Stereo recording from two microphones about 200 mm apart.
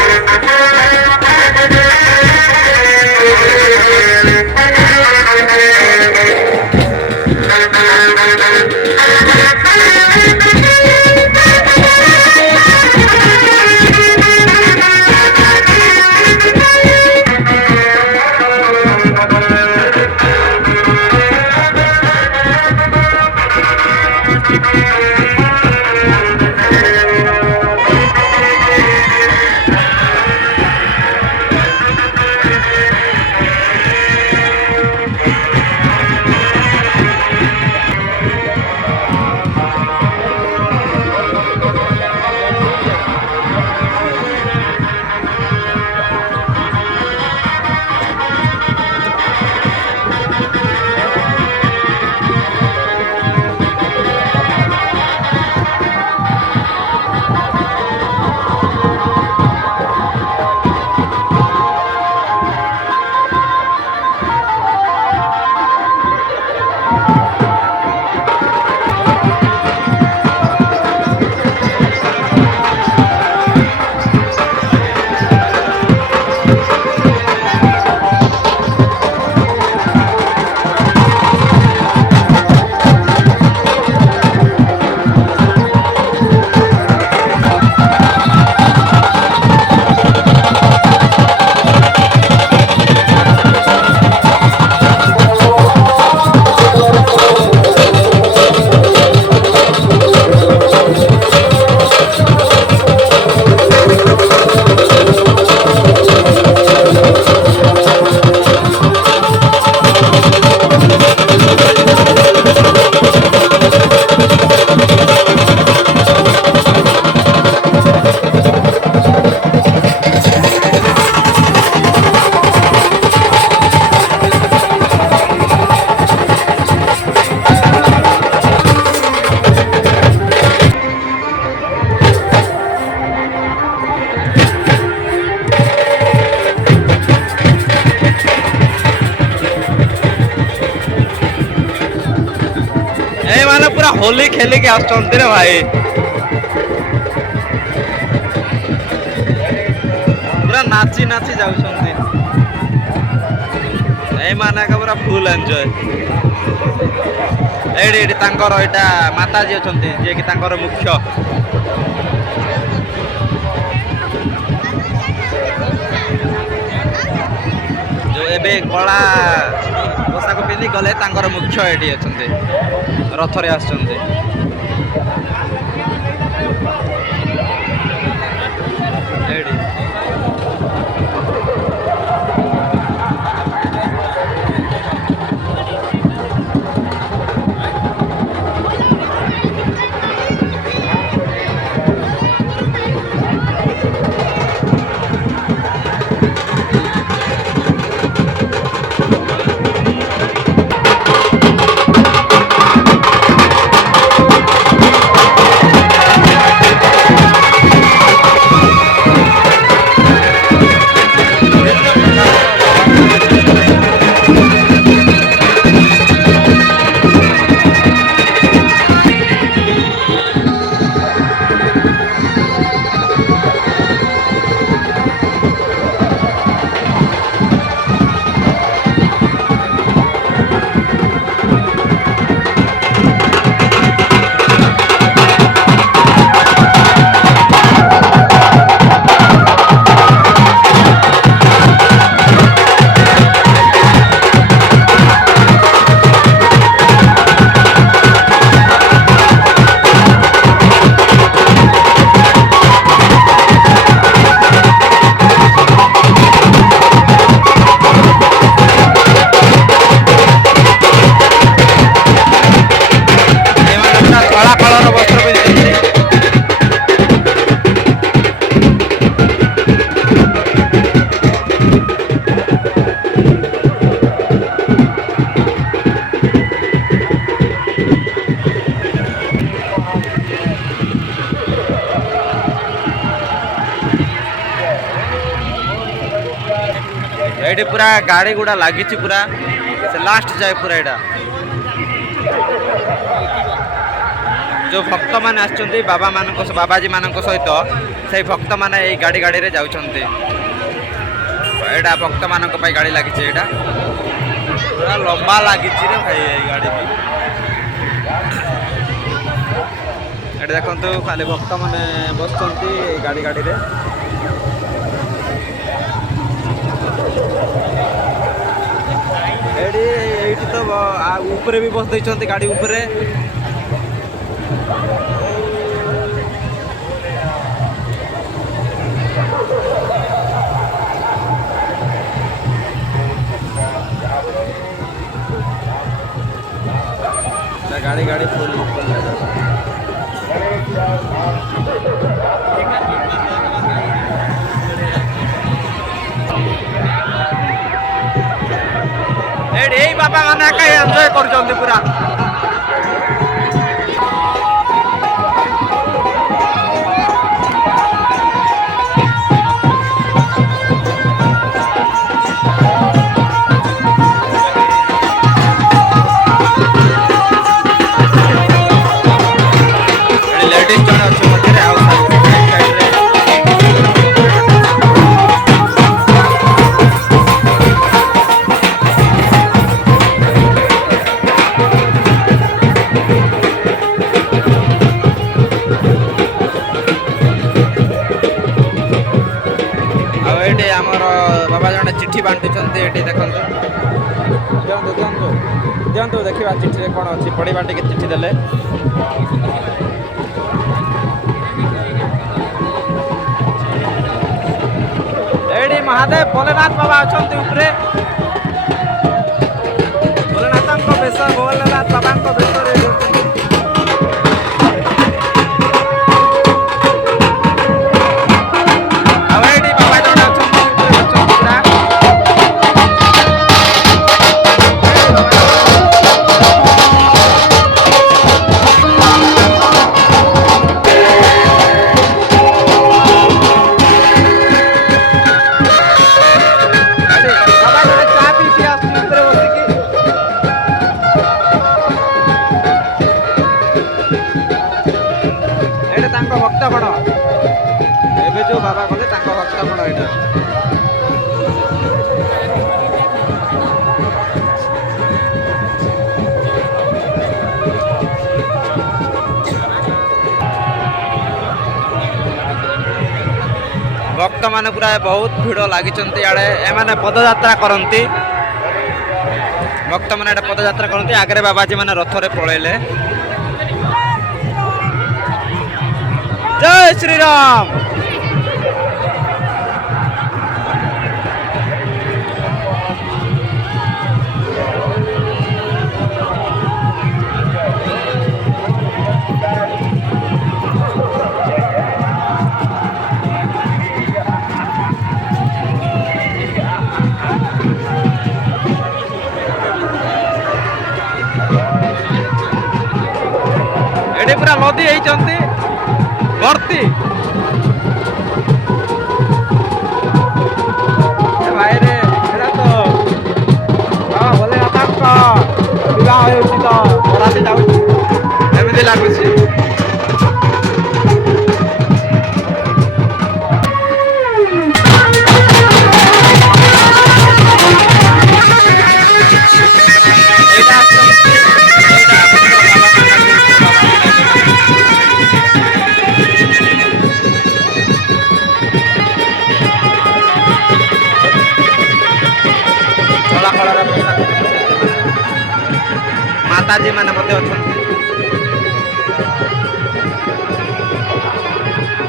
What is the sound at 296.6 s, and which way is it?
A man's voice, 10° left (ahead or behind).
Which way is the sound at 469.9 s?
10° left (ahead or behind).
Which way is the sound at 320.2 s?
5° right (ahead or behind).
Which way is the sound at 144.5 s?
Centre (ahead or behind).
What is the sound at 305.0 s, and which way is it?
A man's voice, 5° left (ahead or behind).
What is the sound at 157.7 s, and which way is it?
Speech, 5° right (ahead or behind).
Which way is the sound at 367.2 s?
Centre (ahead or behind).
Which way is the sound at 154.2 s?
Centre (ahead or behind).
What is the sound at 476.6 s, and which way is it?
Speech, 5° left (ahead or behind).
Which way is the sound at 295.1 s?
25° left (ahead or behind).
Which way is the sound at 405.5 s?
5° right (ahead or behind).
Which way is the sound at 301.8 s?
Centre (ahead or behind).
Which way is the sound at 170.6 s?
10° right (ahead or behind).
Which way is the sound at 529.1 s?
60° left (ahead or behind).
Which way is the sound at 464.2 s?
10° left (ahead or behind).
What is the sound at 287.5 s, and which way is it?
A man's voice, centre (ahead or behind).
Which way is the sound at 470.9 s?
25° left (ahead or behind).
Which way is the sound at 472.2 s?
10° left (ahead or behind).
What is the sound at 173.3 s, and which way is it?
Speech, 10° left (ahead or behind).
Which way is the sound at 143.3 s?
5° right (ahead or behind).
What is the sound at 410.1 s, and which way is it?
Music, 50° right (ahead or behind).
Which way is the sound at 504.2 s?
5° right (ahead or behind).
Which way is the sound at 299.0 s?
5° left (ahead or behind).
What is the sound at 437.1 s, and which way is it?
Music, 60° left (ahead or behind).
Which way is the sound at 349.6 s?
Centre (ahead or behind).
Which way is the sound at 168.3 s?
5° right (ahead or behind).